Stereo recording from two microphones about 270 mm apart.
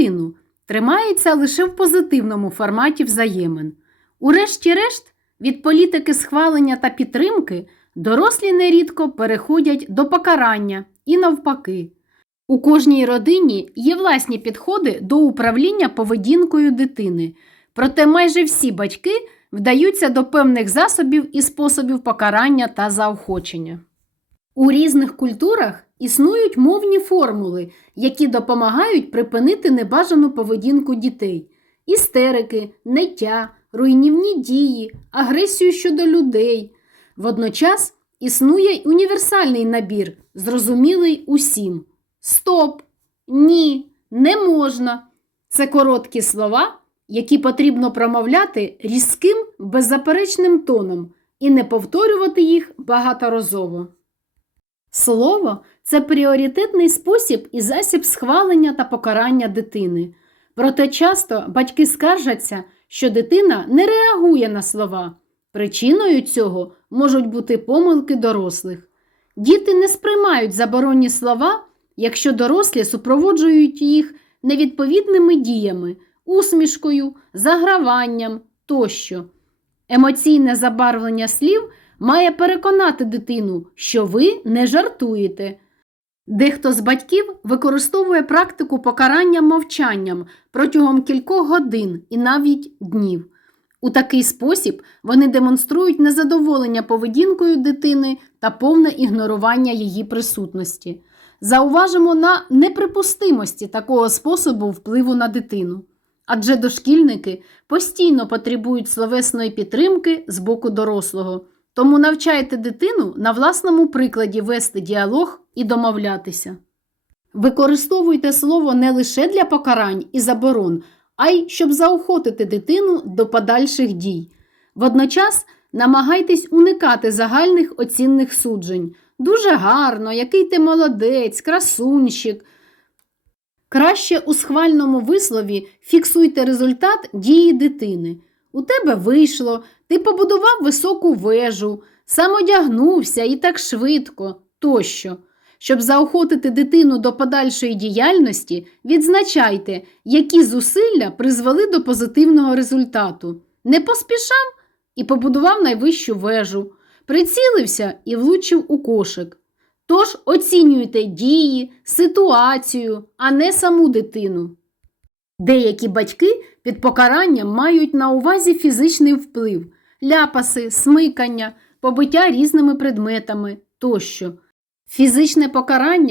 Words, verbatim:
тримається лише в позитивному форматі взаємин. Урешті-решт, від політики схвалення та підтримки дорослі нерідко переходять до покарання і навпаки. У кожній родині є власні підходи до управління поведінкою дитини, проте майже всі батьки вдаються до певних засобів і способів покарання та заохочення. У різних культурах існують мовні формули, які допомагають припинити небажану поведінку дітей. Істерики, ниття, руйнівні дії, агресію щодо людей. Водночас існує й універсальний набір, зрозумілий усім. Стоп, ні, не можна. Це короткі слова, які потрібно промовляти різким, беззаперечним тоном і не повторювати їх багаторазово. Слово – це пріоритетний спосіб і засіб схвалення та покарання дитини. Проте часто батьки скаржаться, що дитина не реагує на слова. Причиною цього можуть бути помилки дорослих. Діти не сприймають заборонні слова, якщо дорослі супроводжують їх невідповідними діями, усмішкою, заграванням тощо. Емоційне забарвлення слів має переконати дитину, що ви не жартуєте. Дехто з батьків використовує практику покарання мовчанням протягом кількох годин і навіть днів. У такий спосіб вони демонструють незадоволення поведінкою дитини та повне ігнорування її присутності. Зауважимо на неприпустимості такого способу впливу на дитину. Адже дошкільники постійно потребують словесної підтримки з боку дорослого. Тому навчайте дитину на власному прикладі вести діалог і домовлятися. Використовуйте слово не лише для покарань і заборон, а й щоб заохотити дитину до подальших дій. Водночас намагайтесь уникати загальних оцінних суджень. Дуже гарно, який ти молодець, красунщик. Краще у схвальному вислові фіксуйте результат дії дитини. У тебе вийшло, ти побудував високу вежу, сам одягнувся і так швидко, тощо. Щоб заохотити дитину до подальшої діяльності, відзначайте, які зусилля призвели до позитивного результату. Не поспішав і побудував найвищу вежу, прицілився і влучив у кошик. Тож оцінюйте дії, ситуацію, а не саму дитину. Деякі батьки під покаранням мають на увазі фізичний вплив – ляпаси, смикання, побиття різними предметами тощо. Фізичне покарання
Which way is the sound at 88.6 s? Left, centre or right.
Centre.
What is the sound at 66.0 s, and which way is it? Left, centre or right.
Speech, centre.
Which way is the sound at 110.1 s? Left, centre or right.
Centre.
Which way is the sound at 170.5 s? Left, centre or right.
Centre.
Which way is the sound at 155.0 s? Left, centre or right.
Centre.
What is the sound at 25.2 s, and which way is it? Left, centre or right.
Speech, centre.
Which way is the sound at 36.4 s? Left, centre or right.
Centre.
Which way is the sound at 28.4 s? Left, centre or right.
Centre.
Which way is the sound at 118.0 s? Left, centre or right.
Centre.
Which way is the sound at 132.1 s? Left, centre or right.
Centre.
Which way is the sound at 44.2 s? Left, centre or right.
Centre.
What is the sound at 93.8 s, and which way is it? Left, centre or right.
A woman's voice, centre.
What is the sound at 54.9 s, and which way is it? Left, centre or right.
Speech, centre.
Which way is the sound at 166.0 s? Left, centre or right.
Centre.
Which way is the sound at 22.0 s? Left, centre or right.
Centre.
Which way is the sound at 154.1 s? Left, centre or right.
Centre.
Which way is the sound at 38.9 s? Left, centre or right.
Centre.